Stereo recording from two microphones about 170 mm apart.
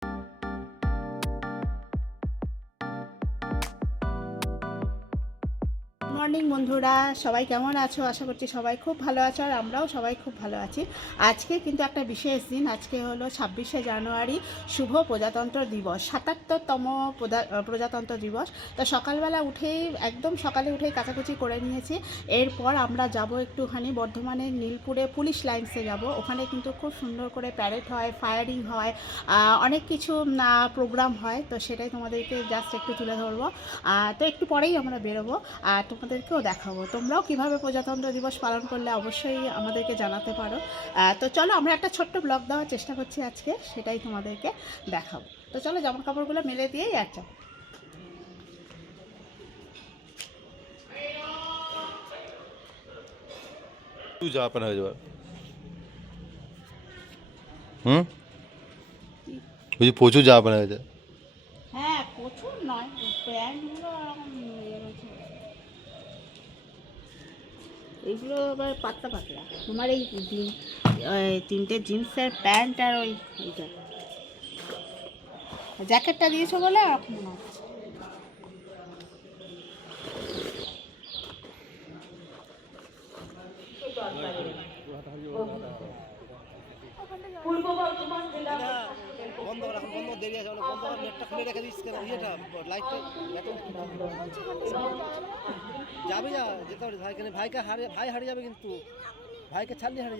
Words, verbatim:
Morning বন্ধুরা, সবাই কেমন আছো? আশা করছি সবাই খুব ভালো আছো, আর আমরাও সবাই খুব ভালো আছি। আজকে কিন্তু একটা বিশেষ দিন। আজকে হলো ছাব্বিশে জানুয়ারি, শুভ প্রজাতন্ত্র দিবস, সাতাত্তরতম প্রজাতন্ত্র দিবস। তো সকালবেলা উঠেই একদম সকালে উঠেই কাচাকুচি করে নিয়েছি। এরপর আমরা যাব একটুখানি বর্ধমানের নীলপুরে পুলিশ লাইন্সে যাব। ওখানে কিন্তু খুব সুন্দর করে প্যারেড হয়, ফায়ারিং হয়, অনেক কিছু প্রোগ্রাম হয়। তো সেটাই তোমাদেরকে জাস্ট একটু তুলে ধরবো। তো একটু পরেই আমরা বেরোবো, আর তোমাদেরকেও দেখাবো তোমরাও কিভাবে প্রজাতন্ত্র দিবস পালন করলে অবশ্যই আমাদেরকে জানাতে পারো। তো চলো আমরা একটা ছোট্ট ব্লগ দেওয়ার চেষ্টা করছি আজকে, সেটাই তোমাদেরকে দেখাবো। তো চলো জামা কাপড়গুলো মেলে দিয়েই আর যাও। হুম প্রচুর জামা পড়া হয়েছে। হ্যাঁ প্রচুর নয়, এইগুলো আবার পাতলা পাতলা। তোমার এই তিনটে জিন্সের প্যান্ট আর ওই এইটা জ্যাকেটটা দিয়েছো বলে এখন মনে হচ্ছে। পূর্ব বর্ধমান জেলা বন্ধ রাখুন, বন্ধ দেরি আছে বলে বন্ধ নেটটা খুলে রেখে দিস কেন? ইয়েটা লাইটটা এখন যাবে যা যেতে হবে। ভাইকে ভাইকে হারিয়ে ভাই হারিয়ে যাবে, কিন্তু ভাইকে ছাড়লে হারিয়ে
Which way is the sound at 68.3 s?
30° left (ahead or behind).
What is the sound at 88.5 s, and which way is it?
Chatter, 40° left (ahead or behind).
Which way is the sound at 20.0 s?
20° left (ahead or behind).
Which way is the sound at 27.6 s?
15° left (ahead or behind).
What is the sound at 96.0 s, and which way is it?
Speech, 70° left (ahead or behind).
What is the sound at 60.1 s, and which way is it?
Speech, 5° right (ahead or behind).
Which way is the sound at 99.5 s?
80° left.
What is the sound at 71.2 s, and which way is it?
Speech, 5° left (ahead or behind).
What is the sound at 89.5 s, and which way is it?
Chatter, 55° left (ahead or behind).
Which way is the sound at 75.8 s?
60° left (ahead or behind).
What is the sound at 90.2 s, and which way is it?
A man's voice, 55° left (ahead or behind).